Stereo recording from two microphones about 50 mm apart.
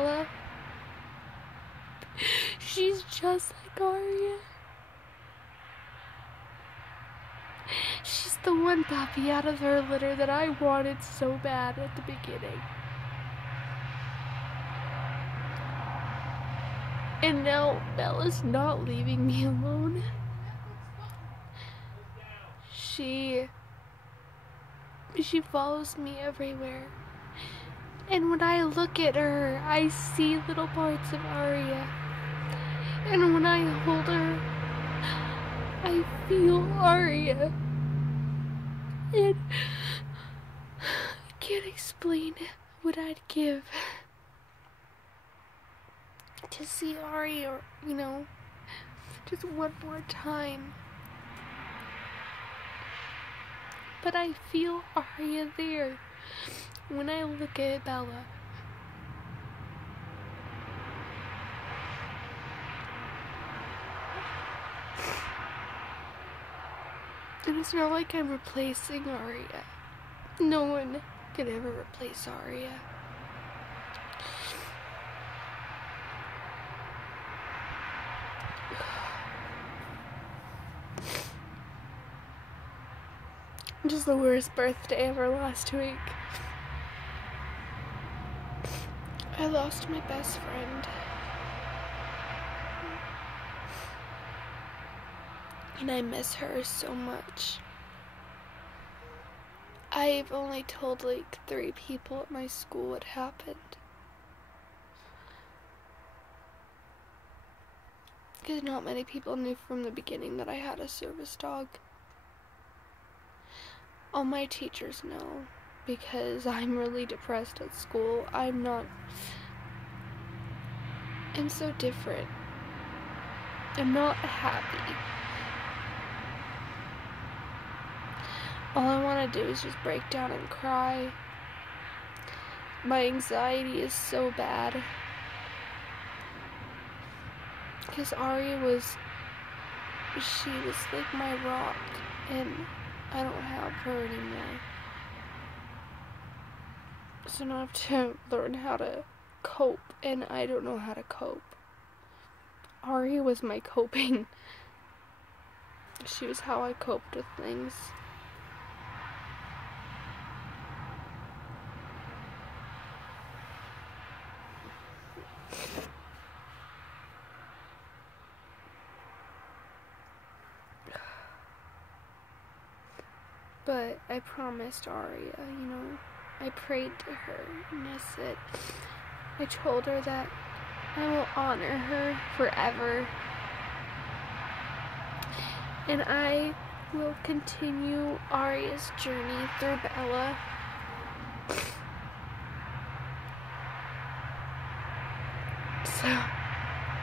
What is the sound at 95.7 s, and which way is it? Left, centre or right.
A woman's voice, centre.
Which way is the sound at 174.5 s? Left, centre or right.
Left.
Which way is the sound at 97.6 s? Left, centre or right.
Right.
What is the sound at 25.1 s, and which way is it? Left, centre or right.
Speech, centre.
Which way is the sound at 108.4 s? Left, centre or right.
Centre.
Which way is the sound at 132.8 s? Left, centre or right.
Centre.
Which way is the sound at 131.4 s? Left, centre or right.
Right.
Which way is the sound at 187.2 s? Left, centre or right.
Left.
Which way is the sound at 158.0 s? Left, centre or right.
Centre.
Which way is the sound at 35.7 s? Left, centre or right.
Centre.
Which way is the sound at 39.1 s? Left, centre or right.
Centre.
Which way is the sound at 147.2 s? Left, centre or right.
Left.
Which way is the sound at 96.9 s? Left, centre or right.
Centre.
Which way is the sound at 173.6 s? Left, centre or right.
Left.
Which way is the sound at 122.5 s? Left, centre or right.
Centre.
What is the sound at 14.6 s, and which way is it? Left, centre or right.
Vehicle, centre.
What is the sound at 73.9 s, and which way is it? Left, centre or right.
Rub, centre.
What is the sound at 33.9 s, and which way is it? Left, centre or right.
Speech, centre.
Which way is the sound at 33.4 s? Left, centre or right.
Left.